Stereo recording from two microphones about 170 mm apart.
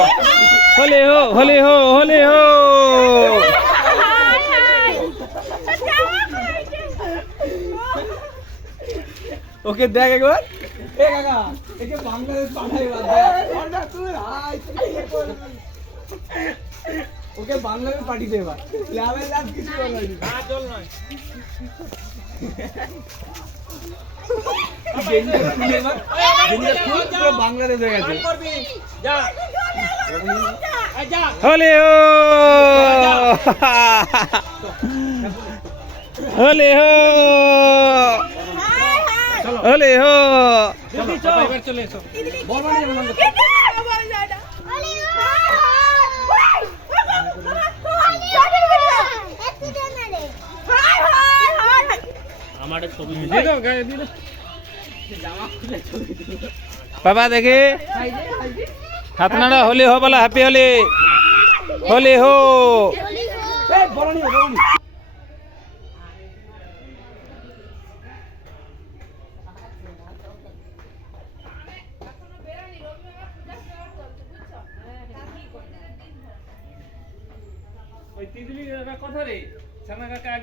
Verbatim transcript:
होली हो होली हो होली हो ओके देख एक बार ए काका एके बांग्लादेश पाठाई बात और ना तू हाय ओके बांग्लादेश पार्टी दे बार लेवल लाभ কিছু করব না हां चल না বাংলাদেশ হয়ে গেছে যা যা হোলি হো হোলি হো হোলি হো জলদি চল এবার চলে এসো বল মানে বল হোলি হো আমারে ছবি দিয়ে দাও গায়ে দিয়ে দাও জামা খুলে ছবি দাও বাবা দেখে হাত নাড়া হোলি হো বলা হ্যাপি হোলি হোলি হো এই বলনি বলনি ওই তিতলি কথা রে সামনে কাকা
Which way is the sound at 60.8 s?
45° right (ahead or behind).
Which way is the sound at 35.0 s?
45° left (ahead or behind).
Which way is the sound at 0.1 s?
35° right (ahead or behind).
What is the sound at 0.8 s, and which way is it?
Speech, 35° left (ahead or behind).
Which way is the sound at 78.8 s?
70° left (ahead or behind).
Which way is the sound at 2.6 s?
5° left (ahead or behind).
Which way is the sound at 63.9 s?
35° right (ahead or behind).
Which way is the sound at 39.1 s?
25° left (ahead or behind).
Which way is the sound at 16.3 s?
75° left (ahead or behind).